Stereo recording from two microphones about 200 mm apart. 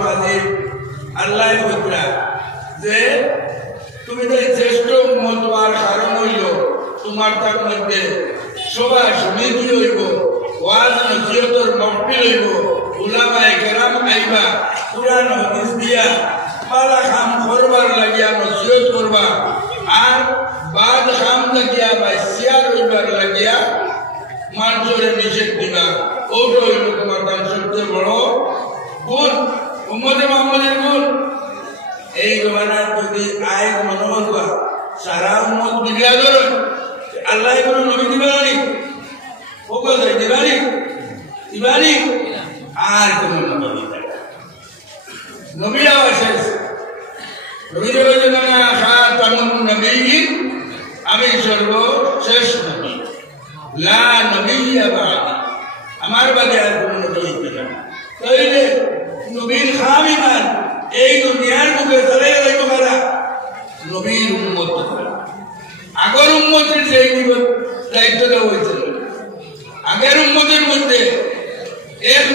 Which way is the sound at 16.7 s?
35° left (ahead or behind).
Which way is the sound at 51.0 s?
35° left (ahead or behind).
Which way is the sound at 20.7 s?
35° left (ahead or behind).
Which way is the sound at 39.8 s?
35° left (ahead or behind).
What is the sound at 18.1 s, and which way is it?
A man's voice, 35° left (ahead or behind).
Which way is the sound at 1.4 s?
35° left (ahead or behind).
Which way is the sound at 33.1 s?
35° left (ahead or behind).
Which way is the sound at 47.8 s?
35° left (ahead or behind).